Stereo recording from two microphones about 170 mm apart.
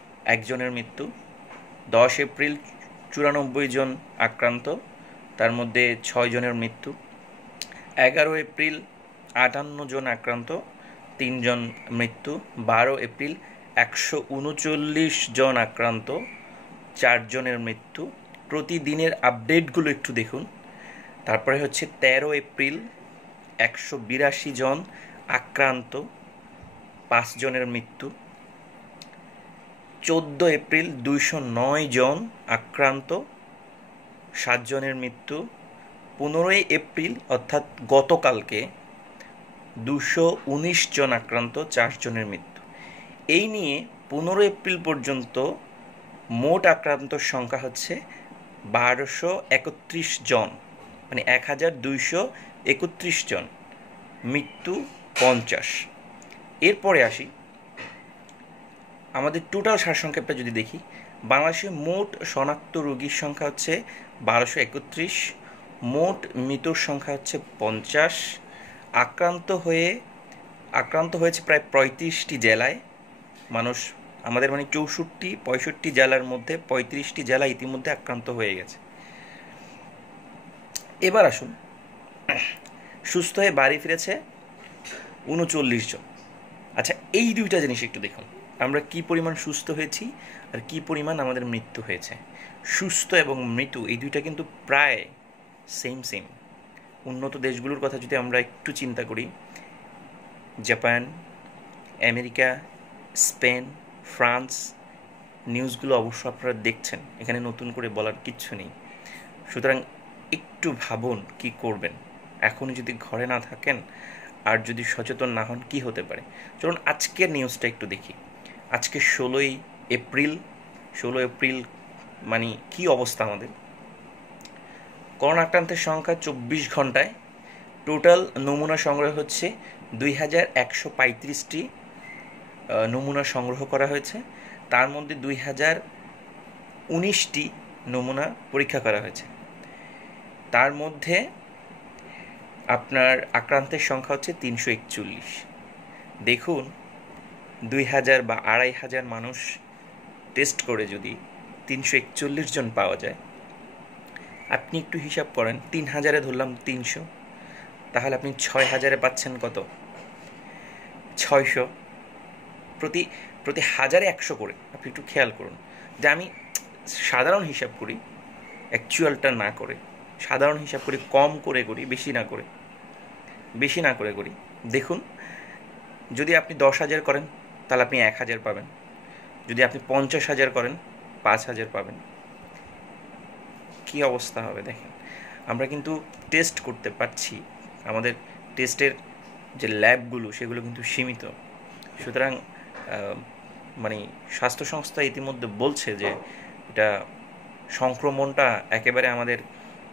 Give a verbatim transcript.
একজনের মৃত্যু। দশ এপ্রিল চুরানব্বই জন আক্রান্ত, তার মধ্যে ছয় জনের মৃত্যু। এগারো এপ্রিল আটান্ন জন আক্রান্ত, তিনজন মৃত্যু। বারো এপ্রিল একশো উনচল্লিশ জন আক্রান্ত, চারজনের মৃত্যু। প্রতিদিনের আপডেটগুলো একটু দেখুন। তারপরে হচ্ছে তেরো এপ্রিল একশো বিরাশি জন আক্রান্ত, পাঁচজনের মৃত্যু। চোদ্দো এপ্রিল দুইশো নয় জন আক্রান্ত, সাতজনের মৃত্যু। পনেরোই এপ্রিল অর্থাৎ গতকালকে দুশো উনিশ জন আক্রান্ত, চারজনের মৃত্যু। এই নিয়ে পনেরো এপ্রিল পর্যন্ত মোট আক্রান্তর সংখ্যা হচ্ছে বারোশো একত্রিশ জন, মানে এক হাজার দুইশো একত্রিশ জন, মৃত্যু পঞ্চাশ। এরপরে আসি আমাদের টোটাল সারসংক্ষেপটা যদি দেখি, বাংলাদেশে মোট শনাক্ত রোগীর সংখ্যা হচ্ছে বারোশো একত্রিশ, মোট মৃত্যুর সংখ্যা হচ্ছে পঞ্চাশ। আক্রান্ত হয়ে আক্রান্ত হয়েছে প্রায় পঁয়ত্রিশটি জেলায় মানুষ, আমাদের মানে চৌষট্টি পঁয়ষট্টি জেলার মধ্যে পঁয়ত্রিশটি জেলা ইতিমধ্যে আক্রান্ত হয়ে গেছে। এবার আসুন, সুস্থ হয়ে বাড়ি ফিরেছে উনচল্লিশ জন। আচ্ছা, এই দুইটা জিনিস একটু দেখুন, আমরা কি পরিমাণ সুস্থ হয়েছি আর কি পরিমাণ আমাদের মৃত্যু হয়েছে। সুস্থ এবং মৃত্যু এই দুইটা কিন্তু প্রায় সেম সেম। উন্নত দেশগুলোর কথা যদি আমরা একটু চিন্তা করি, জাপান, আমেরিকা, স্পেন, ফ্রান্স, নিউজগুলো অবশ্য আপনারা দেখছেন, এখানে নতুন করে বলার কিচ্ছু নেই। সুতরাং একটু ভাবুন কি করবেন। এখনই যদি ঘরে না থাকেন আর যদি সচেতন না হন কি হতে পারে। চলুন আজকের নিউজটা একটু দেখি। আজকে ষোলোই এপ্রিল ষোলো এপ্রিল মানে কি অবস্থা আমাদের। করোনা আক্রান্তের সংখ্যা চব্বিশ ঘন্টায় টোটাল নমুনা সংগ্রহ হচ্ছে দুই হাজার একশো পঁয়ত্রিশটি নমুনা সংগ্রহ করা হয়েছে। তার মধ্যে দুই হাজার উনিশটি নমুনা পরীক্ষা করা হয়েছে। তার মধ্যে আপনার আক্রান্তের সংখ্যা হচ্ছে তিনশো একচল্লিশ। দেখুন, দুই হাজার বা আড়াই হাজার মানুষ টেস্ট করে যদি তিনশো একচল্লিশ জন পাওয়া যায়, আপনি একটু হিসাব করেন, তিন হাজারে ধরলাম তিনশো, তাহলে আপনি ছয় হাজারে পাচ্ছেন কত? ছয়শো। প্রতি প্রতি হাজারে একশো করে। আপনি একটু খেয়াল করুন যে আমি সাধারণ হিসাব করি, অ্যাকচুয়ালটা না করে সাধারণ হিসাব করি, কম করে করি, বেশি না করে বেশি না করে করি। দেখুন, যদি আপনি দশ হাজার করেন তাহলে আপনি এক হাজার পাবেন, যদি আপনি পঞ্চাশ হাজার করেন পাঁচ হাজার পাবেন। কী অবস্থা হবে দেখেন। আমরা কিন্তু টেস্ট করতে পারছি, আমাদের টেস্টের যে ল্যাবগুলো সেগুলো কিন্তু সীমিত। সুতরাং মানে স্বাস্থ্য সংস্থা ইতিমধ্যে বলছে যে এটা সংক্রমণটা একেবারে আমাদের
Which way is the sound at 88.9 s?
10° right (ahead or behind).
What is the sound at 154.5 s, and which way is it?
Speech, 10° right (ahead or behind).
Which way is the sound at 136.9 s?
15° right (ahead or behind).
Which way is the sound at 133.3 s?
15° right (ahead or behind).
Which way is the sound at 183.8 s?
15° right (ahead or behind).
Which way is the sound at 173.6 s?
15° right (ahead or behind).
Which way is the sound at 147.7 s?
10° right (ahead or behind).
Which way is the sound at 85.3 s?
15° right (ahead or behind).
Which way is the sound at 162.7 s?
15° right (ahead or behind).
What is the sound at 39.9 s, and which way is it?
A man's voice, 15° right (ahead or behind).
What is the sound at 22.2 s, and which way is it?
Speech, 10° right (ahead or behind).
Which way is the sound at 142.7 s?
10° right (ahead or behind).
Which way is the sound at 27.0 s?
15° right (ahead or behind).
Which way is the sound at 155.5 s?
10° right (ahead or behind).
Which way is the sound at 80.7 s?
15° right (ahead or behind).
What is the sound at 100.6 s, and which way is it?
A man's voice, 15° right (ahead or behind).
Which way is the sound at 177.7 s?
15° right (ahead or behind).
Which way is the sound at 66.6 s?
15° right (ahead or behind).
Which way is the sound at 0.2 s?
10° right (ahead or behind).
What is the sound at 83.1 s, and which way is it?
Speech, 15° right (ahead or behind).